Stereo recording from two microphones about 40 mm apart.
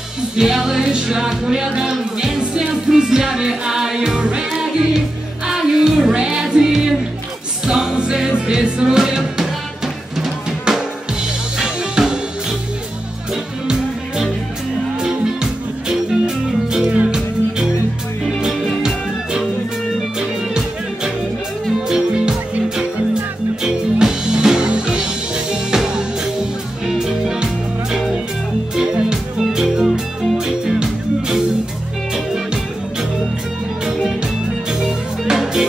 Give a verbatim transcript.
Сделай шаг рядом вместе с друзьями. Are you ready? Are you ready? Солнце здесь рулит.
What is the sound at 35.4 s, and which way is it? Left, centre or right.
Music, centre.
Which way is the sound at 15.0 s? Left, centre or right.
Centre.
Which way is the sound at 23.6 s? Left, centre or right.
Centre.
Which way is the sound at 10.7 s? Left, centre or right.
Centre.